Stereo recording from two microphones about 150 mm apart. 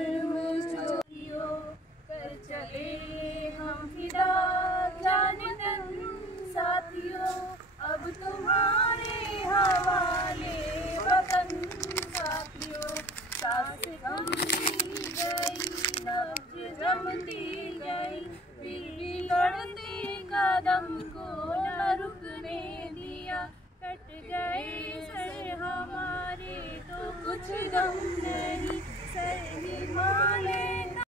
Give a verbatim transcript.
कर चले हम फिदा जाने तन साथियों, अब तुम्हारे हवाले वतन साथियों। सांस थमती गई, नब्ज जमती गई, फिर लड़ते कदम को न रुकने दिया। कट गए सर हमारे तो कुछ गम नहीं, सर हिमालय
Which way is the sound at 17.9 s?
40° left (ahead or behind).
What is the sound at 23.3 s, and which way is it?
Female singing, 10° left (ahead or behind).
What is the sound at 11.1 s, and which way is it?
Child singing, 35° left (ahead or behind).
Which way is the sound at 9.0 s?
20° left (ahead or behind).